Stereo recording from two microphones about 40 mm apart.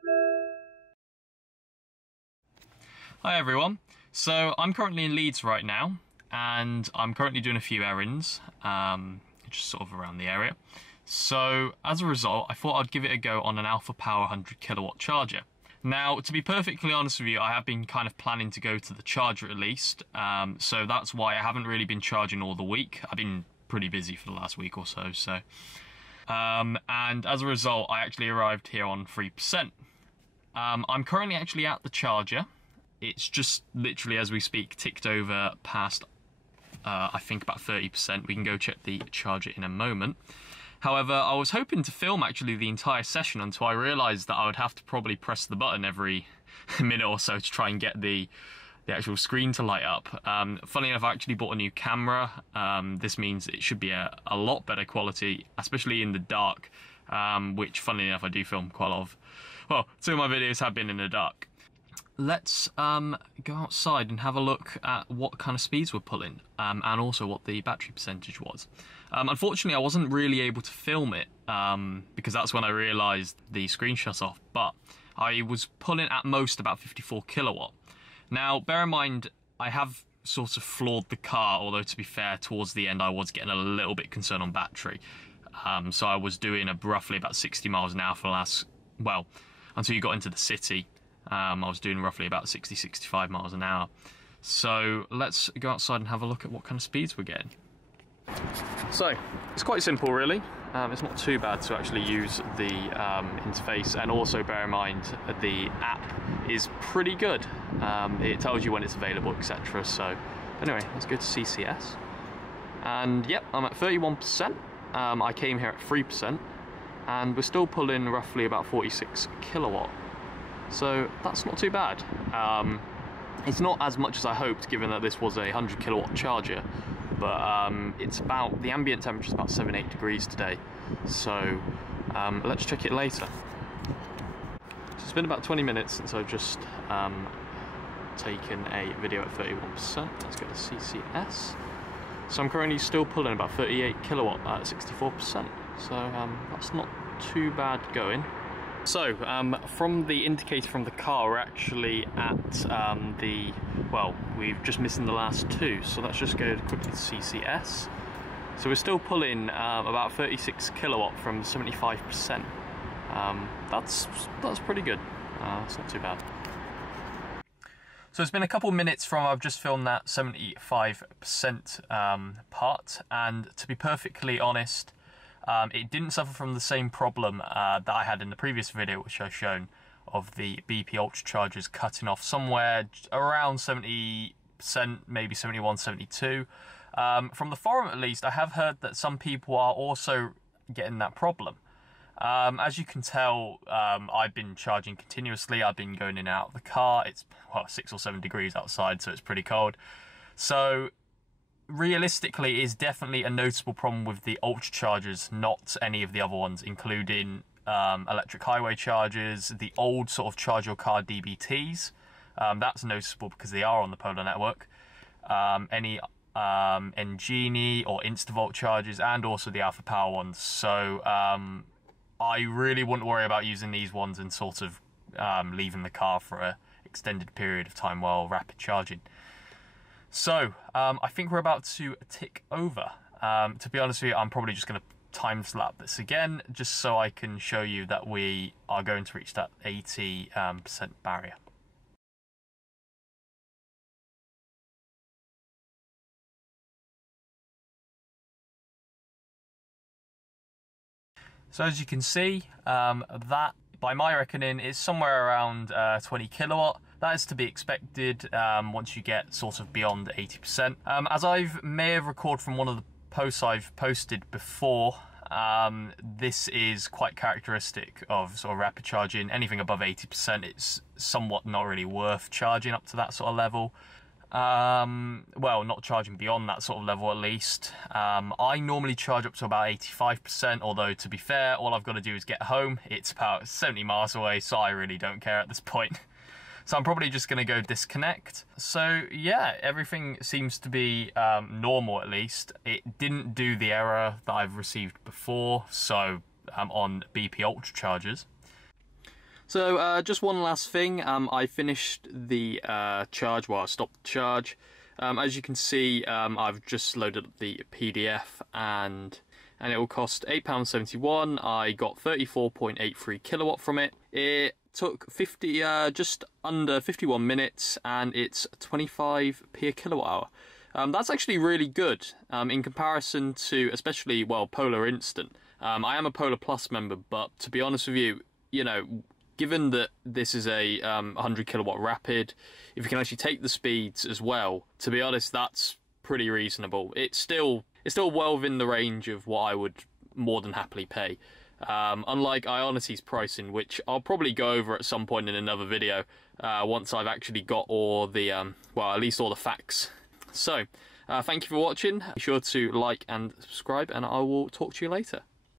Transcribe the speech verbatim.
Hi everyone, so I'm currently in Leeds right now and I'm currently doing a few errands, um, just sort of around the area. So as a result, I thought I'd give it a go on an Alpha Power one hundred kilowatt charger. Now, to be perfectly honest with you, I have been kind of planning to go to the charger at least, um, so that's why I haven't really been charging all the week. I've been pretty busy for the last week or so, so. Um, and as a result, I actually arrived here on three percent. Um, I'm currently actually at the charger. It's just literally, as we speak, ticked over past, uh, I think, about thirty percent. We can go check the charger in a moment. However, I was hoping to film actually the entire session until I realised that I would have to probably press the button every minute or so to try and get the, the actual screen to light up. Um, funny enough, I actually bought a new camera. Um, this means it should be a, a lot better quality, especially in the dark, um, which, funnily enough, I do film quite a lot of. Well, two of my videos have been in the dark. Let's um, go outside and have a look at what kind of speeds we're pulling, um, and also what the battery percentage was. Um, unfortunately, I wasn't really able to film it, um, because that's when I realised the screen shut off, but I was pulling at most about fifty-four kilowatt. Now, bear in mind, I have sort of floored the car, although to be fair, towards the end I was getting a little bit concerned on battery. Um, so I was doing a, roughly about sixty miles an hour for the last, well, until you got into the city. Um, I was doing roughly about sixty, sixty-five miles an hour. So let's go outside and have a look at what kind of speeds we're getting. So it's quite simple really. Um, it's not too bad to actually use the um, interface, and also bear in mind the app is pretty good. Um, it tells you when it's available, et cetera. So anyway, let's go to C C S. And yep, I'm at thirty-one percent. Um, I came here at three percent and we're still pulling roughly about forty-six kilowatt. So that's not too bad. Um, it's not as much as I hoped, given that this was a one hundred kilowatt charger, but um, it's about, the ambient temperature is about seven, eight degrees today. So um, let's check it later. So it's been about twenty minutes since I've just um, taken a video at thirty-one percent. Let's go to C C S. So I'm currently still pulling about thirty-eight kilowatt at sixty-four percent. So um, that's not too bad going. So, um, from the indicator from the car, we're actually at um, the, well, we've just missing the last two, so let's just go quickly to C C S. So we're still pulling um, about thirty-six kilowatt from seventy-five percent. Um, that's, that's pretty good, uh, it's not too bad. So it's been a couple minutes from I've just filmed that seventy-five percent um, part, and to be perfectly honest, Um, it didn't suffer from the same problem uh, that I had in the previous video, which I've shown, of the B P Ultra chargers cutting off somewhere around seventy percent, maybe seventy-one, seventy-two. Um, from the forum at least, I have heard that some people are also getting that problem. Um, as you can tell, um, I've been charging continuously. I've been going in and out of the car. It's well, six or seven degrees outside, so it's pretty cold. So realistically, it is definitely a noticeable problem with the Ultra chargers, not any of the other ones, including um, electric highway chargers, the old sort of charge your car D B Ts. Um, that's noticeable because they are on the Polar network. Um, any um, Engenie or Instavolt chargers, and also the Alpha Power ones. So um, I really wouldn't worry about using these ones and sort of um, leaving the car for an extended period of time while rapid charging. So um, I think we're about to tick over. Um, to be honest with you, I'm probably just going to time slap this again, just so I can show you that we are going to reach that eighty percent um, barrier. So as you can see, um, that, by my reckoning, is somewhere around uh, twenty kilowatt. That is to be expected um, once you get sort of beyond eighty percent. Um, as I've may have recorded from one of the posts I've posted before, um, this is quite characteristic of sort of rapid charging. Anything above eighty percent, it's somewhat not really worth charging up to that sort of level. Um, well, not charging beyond that sort of level at least. Um, I normally charge up to about eighty-five percent, although to be fair, all I've got to do is get home. It's about seventy miles away, so I really don't care at this point. So I'm probably just going to go disconnect. So yeah, everything seems to be um, normal at least. It didn't do the error that I've received before, so um, on B P Ultra chargers. So uh, just one last thing, um, I finished the uh, charge, well I stopped the charge. Um, as you can see, um, I've just loaded up the P D F and and it will cost eight pounds seventy-one. I got thirty-four point eight three kilowatt from it. It took fifty, uh, just under fifty-one minutes, and it's twenty-five p a kilowatt hour. Um, that's actually really good um, in comparison to, especially, well, Polar Instant. Um, I am a Polar Plus member, but to be honest with you, you know, given that this is a um, one hundred kilowatt rapid, if you can actually take the speeds as well, to be honest, that's pretty reasonable. It's still it's still well within the range of what I would more than happily pay. Um, unlike Ionity's pricing, which I'll probably go over at some point in another video uh, once I've actually got all the, um, well, at least all the facts. So, uh, thank you for watching. Be sure to like and subscribe, and I will talk to you later.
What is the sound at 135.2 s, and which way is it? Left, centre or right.
Speech, left.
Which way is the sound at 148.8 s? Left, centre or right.
Centre.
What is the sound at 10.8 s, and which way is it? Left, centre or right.
Speech, centre.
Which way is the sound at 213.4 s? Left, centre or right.
Centre.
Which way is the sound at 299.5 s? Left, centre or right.
Centre.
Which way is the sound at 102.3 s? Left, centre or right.
Left.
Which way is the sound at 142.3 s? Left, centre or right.
Left.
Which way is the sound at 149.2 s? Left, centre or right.
Centre.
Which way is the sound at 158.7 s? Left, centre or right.
Left.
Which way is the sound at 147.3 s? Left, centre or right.
Left.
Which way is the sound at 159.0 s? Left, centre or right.
Left.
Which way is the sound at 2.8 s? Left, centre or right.
Centre.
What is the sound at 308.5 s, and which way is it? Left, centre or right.
Speech, centre.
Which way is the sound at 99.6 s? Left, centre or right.
Centre.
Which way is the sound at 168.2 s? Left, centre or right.
Centre.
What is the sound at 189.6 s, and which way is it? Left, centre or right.
Speech, centre.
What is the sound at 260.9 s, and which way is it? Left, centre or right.
Speech, centre.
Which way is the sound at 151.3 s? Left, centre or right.
Left.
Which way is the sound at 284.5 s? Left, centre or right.
Centre.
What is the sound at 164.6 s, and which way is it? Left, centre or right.
Speech, left.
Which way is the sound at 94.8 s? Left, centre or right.
Centre.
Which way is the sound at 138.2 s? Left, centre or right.
Left.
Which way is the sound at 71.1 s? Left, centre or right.
Centre.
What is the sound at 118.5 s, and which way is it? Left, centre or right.
Speech, left.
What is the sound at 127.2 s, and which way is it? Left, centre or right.
Speech, left.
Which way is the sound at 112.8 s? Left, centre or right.
Left.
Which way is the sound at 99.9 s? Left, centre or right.
Centre.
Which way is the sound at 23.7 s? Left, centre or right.
Centre.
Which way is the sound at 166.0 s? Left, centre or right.
Left.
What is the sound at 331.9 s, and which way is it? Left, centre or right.
Speech, centre.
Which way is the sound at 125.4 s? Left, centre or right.
Centre.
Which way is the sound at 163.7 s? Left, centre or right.
Left.